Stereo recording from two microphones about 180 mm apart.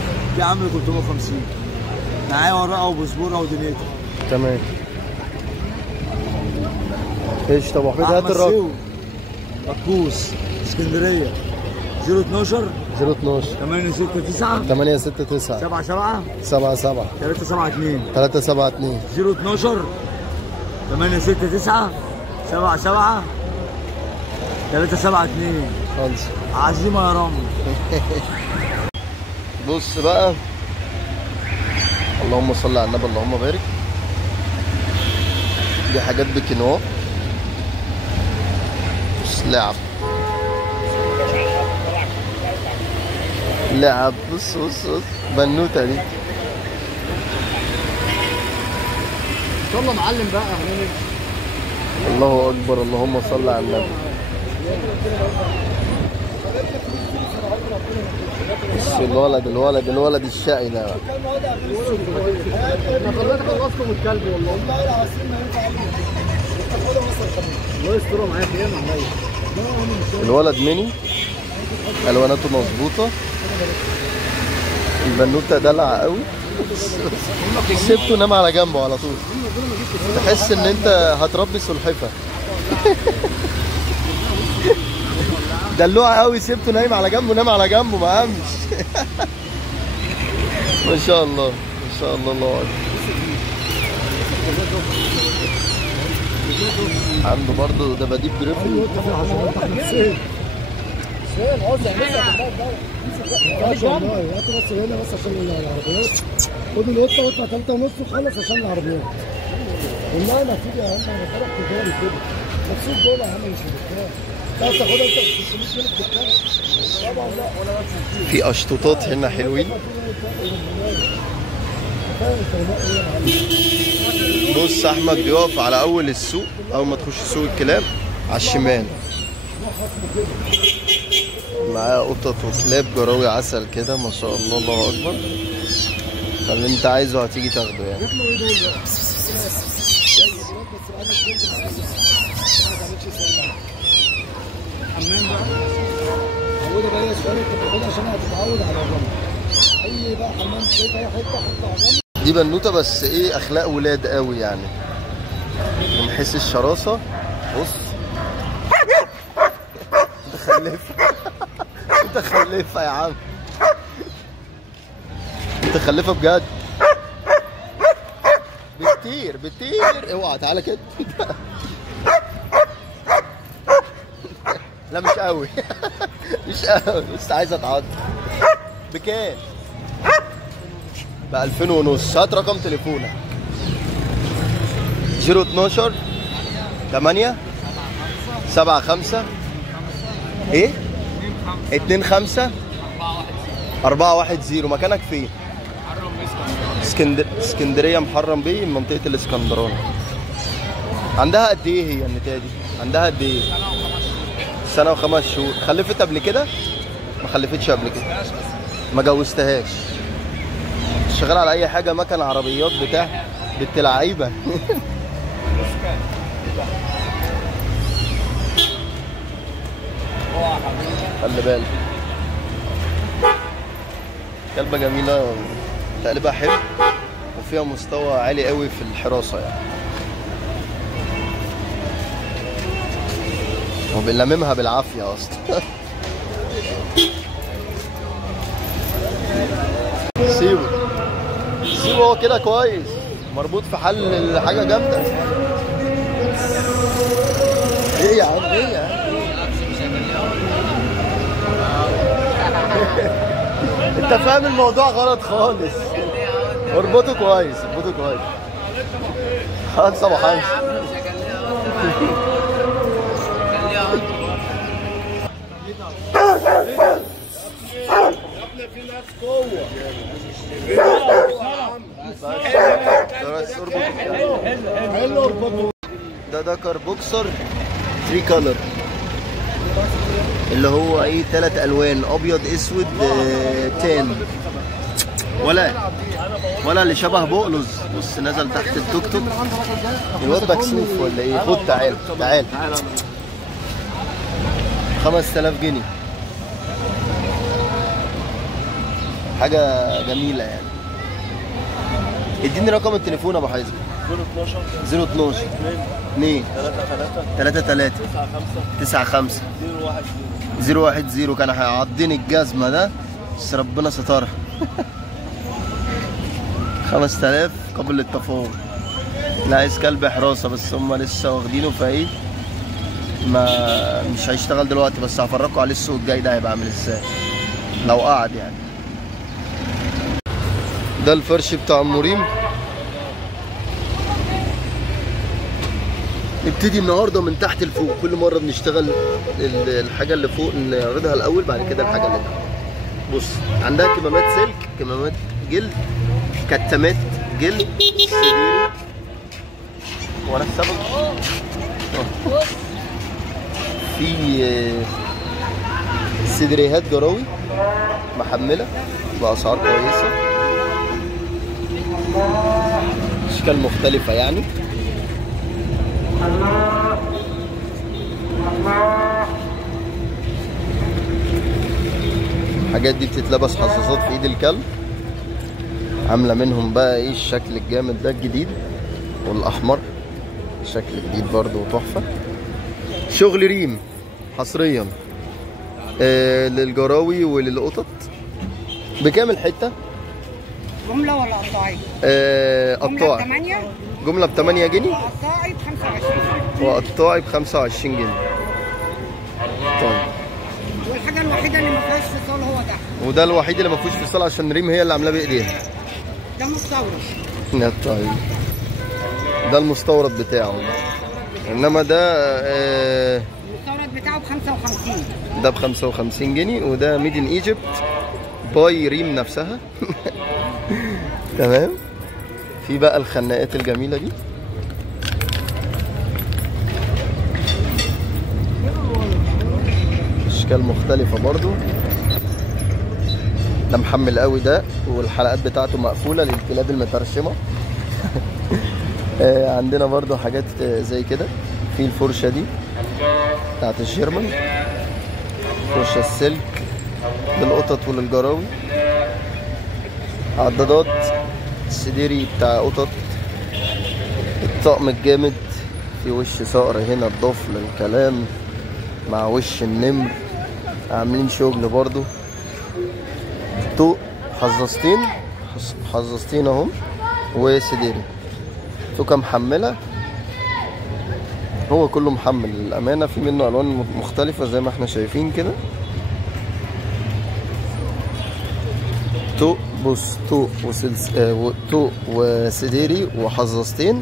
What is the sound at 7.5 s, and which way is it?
Speech, 15° right (ahead or behind).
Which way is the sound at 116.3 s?
5° right (ahead or behind).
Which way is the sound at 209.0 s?
15° left (ahead or behind).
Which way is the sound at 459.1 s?
Centre (ahead or behind).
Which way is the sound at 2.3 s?
20° right (ahead or behind).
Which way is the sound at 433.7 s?
5° right (ahead or behind).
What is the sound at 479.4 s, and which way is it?
Speech, 10° right (ahead or behind).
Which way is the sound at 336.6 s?
5° right (ahead or behind).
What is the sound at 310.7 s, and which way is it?
Speech, 5° right (ahead or behind).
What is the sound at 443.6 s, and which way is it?
Speech, centre (ahead or behind).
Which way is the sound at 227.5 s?
Centre (ahead or behind).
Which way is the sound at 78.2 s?
5° left (ahead or behind).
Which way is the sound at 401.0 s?
80° right.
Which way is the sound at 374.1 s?
10° right (ahead or behind).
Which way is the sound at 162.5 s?
10° left (ahead or behind).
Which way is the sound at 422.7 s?
10° right (ahead or behind).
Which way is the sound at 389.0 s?
20° right (ahead or behind).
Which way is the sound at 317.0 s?
10° right (ahead or behind).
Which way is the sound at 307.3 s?
15° left (ahead or behind).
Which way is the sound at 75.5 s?
10° left (ahead or behind).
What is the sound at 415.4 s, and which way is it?
A man's voice, 10° left (ahead or behind).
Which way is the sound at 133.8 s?
10° right (ahead or behind).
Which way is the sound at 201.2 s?
Centre (ahead or behind).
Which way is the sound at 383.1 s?
5° right (ahead or behind).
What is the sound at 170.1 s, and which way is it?
Speech, 55° left (ahead or behind).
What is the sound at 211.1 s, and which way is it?
Speech, 5° left (ahead or behind).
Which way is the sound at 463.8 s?
15° right (ahead or behind).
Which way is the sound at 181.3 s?
25° left (ahead or behind).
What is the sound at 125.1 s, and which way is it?
Speech, 5° right (ahead or behind).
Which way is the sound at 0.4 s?
20° right (ahead or behind).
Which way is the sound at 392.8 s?
10° right (ahead or behind).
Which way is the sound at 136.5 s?
20° left (ahead or behind).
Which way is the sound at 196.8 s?
15° left (ahead or behind).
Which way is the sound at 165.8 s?
Centre (ahead or behind).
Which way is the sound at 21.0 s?
10° right (ahead or behind).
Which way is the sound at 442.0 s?
5° right (ahead or behind).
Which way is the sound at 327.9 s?
10° right (ahead or behind).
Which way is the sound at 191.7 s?
15° left (ahead or behind).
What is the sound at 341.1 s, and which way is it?
Speech, 10° left (ahead or behind).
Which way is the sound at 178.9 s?
30° left (ahead or behind).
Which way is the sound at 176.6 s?
25° left (ahead or behind).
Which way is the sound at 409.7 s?
10° right (ahead or behind).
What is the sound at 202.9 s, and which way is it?
A man's voice, 10° left (ahead or behind).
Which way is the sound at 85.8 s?
15° left (ahead or behind).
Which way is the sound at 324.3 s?
10° right (ahead or behind).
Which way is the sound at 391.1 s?
65° right (ahead or behind).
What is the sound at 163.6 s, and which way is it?
Bow-wow, 25° left (ahead or behind).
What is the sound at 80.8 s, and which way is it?
Speech, 10° left (ahead or behind).